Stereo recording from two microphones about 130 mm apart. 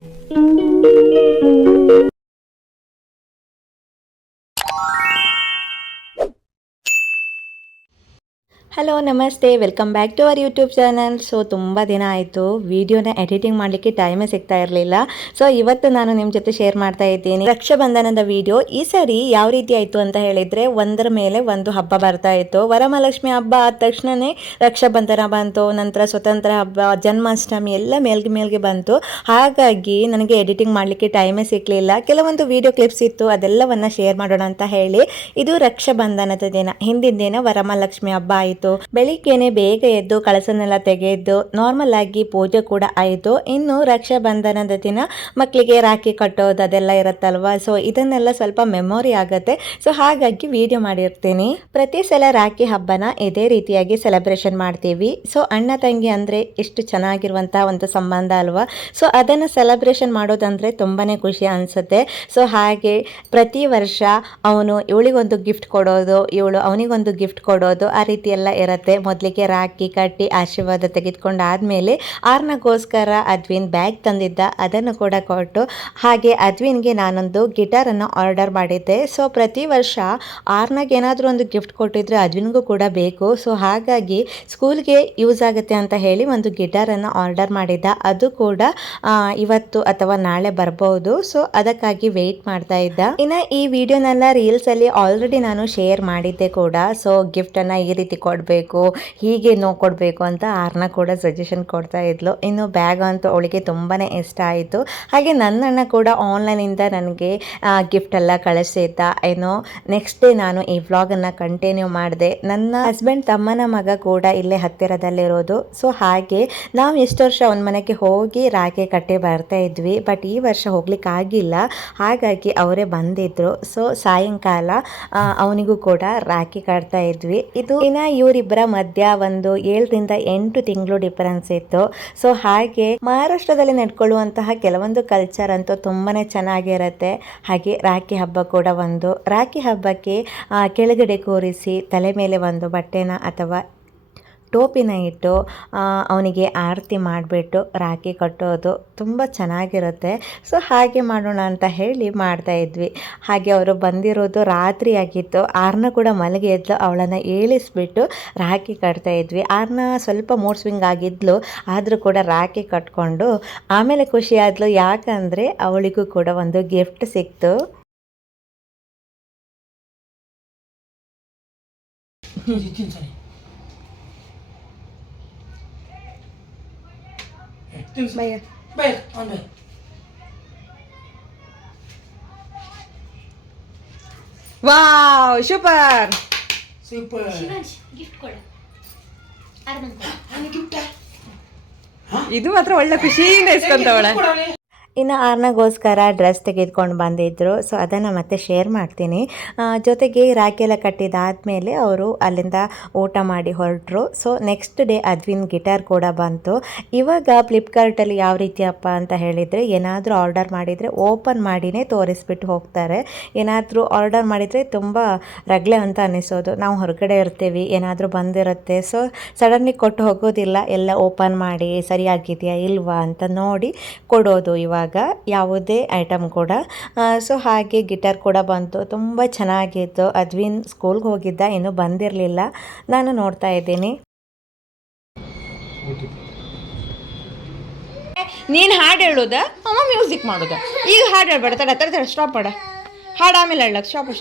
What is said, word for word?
Hello ನಮಸ್ತೆ, welcome back to our YouTube channel. So ತುಂಬ ದಿನ ಆಯಿತು ವಿಡಿಯೋನ ಎಡಿಟಿಂಗ್ ಮಾಡಲಿಕ್ಕೆ ಟೈಮೇ ಸಿಗ್ತಾ ಇರಲಿಲ್ಲ. ಸೊ ಇವತ್ತು ನಾನು ನಿಮ್ಮ ಜೊತೆ ಶೇರ್ ಮಾಡ್ತಾ ಇದ್ದೀನಿ ರಕ್ಷಾಬಂಧನದ ವಿಡಿಯೋ. ಈ ಸರಿ ಯಾವ ರೀತಿ ಆಯಿತು ಅಂತ ಹೇಳಿದರೆ, ಒಂದರ ಮೇಲೆ ಒಂದು ಹಬ್ಬ ಬರ್ತಾ ಇತ್ತು. ವರಮಹಾಲಕ್ಷ್ಮಿ ಹಬ್ಬ ಆದ ತಕ್ಷಣವೇ ರಕ್ಷಾಬಂಧನ ಬಂತು, ನಂತರ ಸ್ವತಂತ್ರ ಹಬ್ಬ, ಜನ್ಮಾಷ್ಟಮಿ ಎಲ್ಲ ಮೇಲ್ಗೆ ಮೇಲ್ಗೆ ಬಂತು. ಹಾಗಾಗಿ ನನಗೆ ಎಡಿಟಿಂಗ್ ಮಾಡಲಿಕ್ಕೆ ಟೈಮೇ ಸಿಗಲಿಲ್ಲ. ಕೆಲವೊಂದು ವಿಡಿಯೋ ಕ್ಲಿಪ್ಸ್ ಇತ್ತು, ಅದೆಲ್ಲವನ್ನು ಶೇರ್ ಮಾಡೋಣ ಅಂತ ಹೇಳಿ. ಇದು ರಕ್ಷಾಬಂಧನದ ದಿನ, ಹಿಂದಿನ ದಿನ ವರಮಹಾಲಕ್ಷ್ಮಿ ಹಬ್ಬ ಆಯಿತು. ಬೆಳಿಗ್ಗೆನೆ ಬೇಗ ಎದ್ದು ಕಳಸನೆಲ್ಲ ತೆಗೆದು ನಾರ್ಮಲ್ ಆಗಿ ಪೂಜೆ ಕೂಡ ಆಯಿತು. ಇನ್ನು ರಕ್ಷಾಬಂಧನದ ದಿನ ಮಕ್ಕಳಿಗೆ ರಾಖಿ ಕಟ್ಟೋದು ಅದೆಲ್ಲ ಇರುತ್ತಲ್ವ, ಸೊ ಇದನ್ನೆಲ್ಲ ಸ್ವಲ್ಪ ಮೆಮೊರಿ ಆಗುತ್ತೆ. ಸೊ ಹಾಗಾಗಿ ವಿಡಿಯೋ ಮಾಡಿರ್ತೀನಿ. ಪ್ರತಿ ಸಲ ರಾಖಿ ಹಬ್ಬನ ಇದೇ ರೀತಿಯಾಗಿ ಸೆಲೆಬ್ರೇಷನ್ ಮಾಡ್ತೀವಿ. ಸೊ ಅಣ್ಣ ತಂಗಿ ಅಂದರೆ ಎಷ್ಟು ಚೆನ್ನಾಗಿರುವಂತಹ ಒಂದು ಸಂಬಂಧ ಅಲ್ವಾ. ಸೊ ಅದನ್ನು ಸೆಲೆಬ್ರೇಷನ್ ಮಾಡೋದಂದರೆ ತುಂಬಾ ಖುಷಿ ಅನಿಸುತ್ತೆ. ಸೊ ಹಾಗೆ ಪ್ರತಿ ವರ್ಷ ಅವನು ಇವಳಿಗೊಂದು ಗಿಫ್ಟ್ ಕೊಡೋದು, ಇವಳು ಅವನಿಗೊಂದು ಗಿಫ್ಟ್ ಕೊಡೋದು, ಆ ರೀತಿ ಎಲ್ಲ ಇರುತ್ತೆ. ಮೊದಲಿಗೆ ರಾಖಿ ಕಟ್ಟಿ ಆಶೀರ್ವಾದ ತೆಗೆದುಕೊಂಡು ಆದಮೇಲೆ ಆರ್ನಗೋಸ್ಕರ ಅದ್ವಿನ್ ಬ್ಯಾಗ್ ತಂದಿದ್ದ, ಅದನ್ನು ಕೂಡ ಕೊಟ್ಟು, ಹಾಗೆ ಅದ್ವಿನ್ಗೆ ನಾನೊಂದು ಗಿಟಾರನ್ನು ಆರ್ಡರ್ ಮಾಡಿದ್ದೆ. ಸೊ ಪ್ರತಿ ವರ್ಷ ಆರ್ನಾಗೆ ಏನಾದರೂ ಒಂದು ಗಿಫ್ಟ್ ಕೊಟ್ಟಿದ್ರೆ ಅದ್ವಿನ್ಗೂ ಕೂಡ ಬೇಕು. ಸೊ ಹಾಗಾಗಿ ಸ್ಕೂಲ್ಗೆ ಯೂಸ್ ಆಗುತ್ತೆ ಅಂತ ಹೇಳಿ ಒಂದು ಗಿಟಾರನ್ನು ಆರ್ಡರ್ ಮಾಡಿದ್ದ. ಅದು ಕೂಡ ಇವತ್ತು ಅಥವಾ ನಾಳೆ ಬರ್ಬೋದು. ಸೊ ಅದಕ್ಕಾಗಿ ವೆಯ್ಟ್ ಮಾಡ್ತಾ ಇದ್ದ. ಇನ್ನು ಈ ವಿಡಿಯೋನೆಲ್ಲ ರೀಲ್ಸಲ್ಲಿ ಆಲ್ರೆಡಿ ನಾನು ಶೇರ್ ಮಾಡಿದ್ದೆ ಕೂಡ. ಸೊ ಗಿಫ್ಟನ್ನು ಈ ರೀತಿ ಕೊಡಬೇಕು, ಹೀಗೆ ನೋ ಕೊಡಬೇಕು ಅಂತ ಆರ್ನ ಕೂಡ ಸಜೆಷನ್ ಕೊಡ್ತಾ ಇದ್ಲು. ಇನ್ನು ಬ್ಯಾಗ್ ಅಂತೂ ಅವಳಿಗೆ ತುಂಬಾ ಇಷ್ಟ ಆಯಿತು. ಹಾಗೆ ನನ್ನನ್ನು ಕೂಡ ಆನ್ಲೈನಿಂದ ನನಗೆ ಗಿಫ್ಟೆಲ್ಲ ಕಳಿಸಿದ್ದ. ಏನೋ ನೆಕ್ಸ್ಟ್ ಡೇ ನಾನು ಈ ವ್ಲಾಗನ್ನು ಕಂಟಿನ್ಯೂ ಮಾಡಿದೆ. ನನ್ನ ಹಸ್ಬೆಂಡ್ ತಮ್ಮನ ಮಗ ಕೂಡ ಇಲ್ಲೇ ಹತ್ತಿರದಲ್ಲಿರೋದು. ಸೊ ಹಾಗೆ ನಾವು ಎಷ್ಟು ವರ್ಷ ಅವನ ಮನೆಗೆ ಹೋಗಿ ರಾಖಿ ಕಟ್ಟಿ ಬರ್ತಾ ಇದ್ವಿ, ಬಟ್ ಈ ವರ್ಷ ಹೋಗ್ಲಿಕ್ಕೆ ಆಗಿಲ್ಲ. ಹಾಗಾಗಿ ಅವರೇ ಬಂದಿದ್ರು. ಸೊ ಸಾಯಂಕಾಲ ಅವನಿಗೂ ಕೂಡ ರಾಖಿ ಕಟ್ತಾ ಇದ್ವಿ. ಇದು ಇನ್ನು ಇವರಿಬ್ಬರ ಮಧ್ಯ ಒಂದು ಏಳರಿಂದ ಎಂಟು ತಿಂಗಳು ಡಿಫರೆನ್ಸ್ ಇತ್ತು. ಸೊ ಹಾಗೆ ಮಹಾರಾಷ್ಟ್ರದಲ್ಲಿ ನಡ್ಕೊಳ್ಳುವಂತಹ ಕೆಲವೊಂದು ಕಲ್ಚರ್ ಅಂತೂ ತುಂಬಾನೇ ಚೆನ್ನಾಗಿರುತ್ತೆ. ಹಾಗೆ ರಾಖಿ ಹಬ್ಬ ಕೂಡ ಒಂದು. ರಾಖಿ ಹಬ್ಬಕ್ಕೆ ಕೆಳಗಡೆ ಕೂರಿಸಿ ತಲೆ ಮೇಲೆ ಒಂದು ಬಟ್ಟೆನ ಅಥವಾ ಟೋಪಿನ ಇಟ್ಟು ಅವನಿಗೆ ಆರತಿ ಮಾಡಿಬಿಟ್ಟು ರಾಖಿ ಕಟ್ಟೋದು ತುಂಬ ಚೆನ್ನಾಗಿರುತ್ತೆ. ಸೊ ಹಾಗೆ ಮಾಡೋಣ ಅಂತ ಹೇಳಿ ಮಾಡ್ತಾಯಿದ್ವಿ. ಹಾಗೆ ಅವರು ಬಂದಿರೋದು ರಾತ್ರಿ ಆಗಿತ್ತು. ಆರ್ನ ಕೂಡ ಮಲಗಿ ಎದ್ಲು, ಅವಳನ್ನು ಏಳಿಸ್ಬಿಟ್ಟು ರಾಖಿ ಕಟ್ತಾಯಿದ್ವಿ. ಆರ್ನ ಸ್ವಲ್ಪ ಮೂಡ್ ಸ್ವಿಂಗ್ ಆಗಿದ್ಲು, ಆದರೂ ಕೂಡ ರಾಖಿ ಕಟ್ಕೊಂಡು ಆಮೇಲೆ ಖುಷಿ ಆದ್ಲು. ಯಾಕಂದರೆ ಅವಳಿಗೂ ಕೂಡ ಒಂದು ಗಿಫ್ಟ್ ಸಿಕ್ತು. Baik, baik, on baik. Wow, super, super. Shivansh, gift koda. Arman koda. Ani gift ah. ಇದು ಮಾತ್ರ ಒಳ್ಳೆ ಖುಷಿಯಿಂದ ಇಸ್ಕೊಂತವಳೆ. ಇನ್ನು ಆರ್ನಗೋಸ್ಕರ ಡ್ರೆಸ್ ತೆಗೆದುಕೊಂಡು ಬಂದಿದ್ದರು. ಸೊ ಅದನ್ನು ಮತ್ತೆ ಶೇರ್ ಮಾಡ್ತೀನಿ. ಜೊತೆಗೆ ರಾಖಿ ಎಲ್ಲ ಕಟ್ಟಿದಾದಮೇಲೆ ಅವರು ಅಲ್ಲಿಂದ ಊಟ ಮಾಡಿ ಹೊರಟರು. ಸೊ ನೆಕ್ಸ್ಟ್ ಡೇ ಅದ್ವಿನ್ ಗಿಟಾರ್ ಕೂಡ ಬಂತು. ಇವಾಗ ಫ್ಲಿಪ್ಕಾರ್ಟಲ್ಲಿ ಯಾವ ರೀತಿಯಪ್ಪ ಅಂತ ಹೇಳಿದರೆ, ಏನಾದರೂ ಆರ್ಡರ್ ಮಾಡಿದರೆ ಓಪನ್ ಮಾಡಿನೇ ತೋರಿಸ್ಬಿಟ್ಟು ಹೋಗ್ತಾರೆ. ಏನಾದರೂ ಆರ್ಡರ್ ಮಾಡಿದರೆ ತುಂಬ ರಗಳೆ ಅಂತ ಅನ್ನಿಸೋದು. ನಾವು ಹೊರಗಡೆ ಇರ್ತೀವಿ, ಏನಾದರೂ ಬಂದಿರುತ್ತೆ. ಸೊ ಸಡನ್ಲಿ ಕೊಟ್ಟು ಹೋಗೋದಿಲ್ಲ, ಎಲ್ಲ ಓಪನ್ ಮಾಡಿ ಸರಿಯಾಗಿದೆಯಾ ಇಲ್ವಾ ಅಂತ ನೋಡಿ ಕೊಡೋದು ಇವಾಗ ಯಾವುದೇ ಐಟಮ್ ಕೂಡ. ಸೊ ಹಾಗೆ ಗಿಟಾರ್ ಕೂಡ ಬಂತು, ತುಂಬ ಚೆನ್ನಾಗಿತ್ತು. ಅದ್ವಿನ್ ಸ್ಕೂಲ್ಗೆ ಹೋಗಿದ್ದ, ಇನ್ನೂ ಬಂದಿರಲಿಲ್ಲ. ನಾನು ನೋಡ್ತಾ ಇದ್ದೀನಿ. ನೀನು ಹಾಡು ಹೇಳೋದ, ಅಮ್ಮ ಮ್ಯೂಸಿಕ್ ಮಾಡೋದ. ಈಗ ಹಾಡು ಹೇಳ್ಬೇಡ, ತಡ ತಡ ತಡ ಸ್ಟಾಪ್ ಮಾಡ. ಹಾಡು ಆಮೇಲೆ ಹೇಳಕ್ ಸ್ಟಾಪ್.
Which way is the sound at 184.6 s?
30° right (ahead or behind).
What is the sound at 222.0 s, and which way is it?
A woman's voice, centre (ahead or behind).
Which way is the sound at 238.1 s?
5° left (ahead or behind).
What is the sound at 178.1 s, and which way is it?
Speech, 25° right (ahead or behind).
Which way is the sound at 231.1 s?
20° right (ahead or behind).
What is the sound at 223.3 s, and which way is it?
A woman's voice, 5° left (ahead or behind).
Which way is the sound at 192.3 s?
20° right (ahead or behind).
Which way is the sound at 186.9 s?
60° left (ahead or behind).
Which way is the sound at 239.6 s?
10° right (ahead or behind).